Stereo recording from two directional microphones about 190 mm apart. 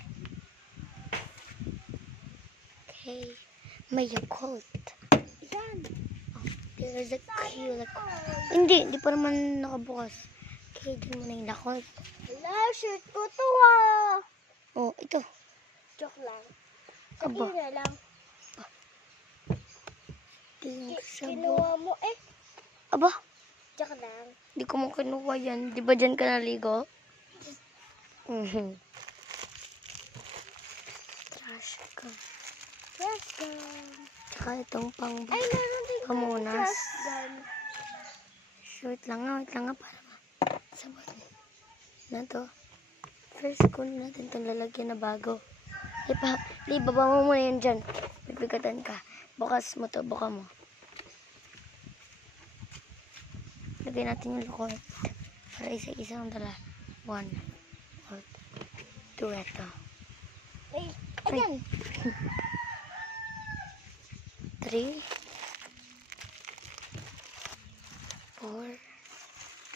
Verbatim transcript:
Okay, may Yakult. Yan. Oh, there's a queue like... Hindi, hindi pa naman nakabukas. Okay, din mo na yung Yakult. Wala, shirt ko to ah. Oh, ito. Joke lang. Sabihin na lang. Kinuha mo eh. Aba? Joke lang. Hindi ko mo kinuha yan. Di ba dyan ka naligo? Mhm. Trash can. Trash can. Tsaka itong pang Ay, meron din pamunas. Trash can. Wait lang nga, wait lang nga para ma. Sabot. Na to. First, kunin natin itong lalagyan na bago. Ipa, di, baba mo muna yan dyan. Magbigatan ka. Bukas mo to, buka mo. Lagay natin yung Yakult. Para isa-isa ang dala. One. Or two. Ito. Ay, ayan. Three. Four.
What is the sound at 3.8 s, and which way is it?
Speech, 30° right (ahead or behind).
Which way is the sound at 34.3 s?
15° left (ahead or behind).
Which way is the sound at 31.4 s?
20° left (ahead or behind).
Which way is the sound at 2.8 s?
5° right (ahead or behind).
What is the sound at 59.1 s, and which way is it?
Speech, 5° left (ahead or behind).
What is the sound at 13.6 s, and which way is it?
Speech, 15° left (ahead or behind).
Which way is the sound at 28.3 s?
10° right (ahead or behind).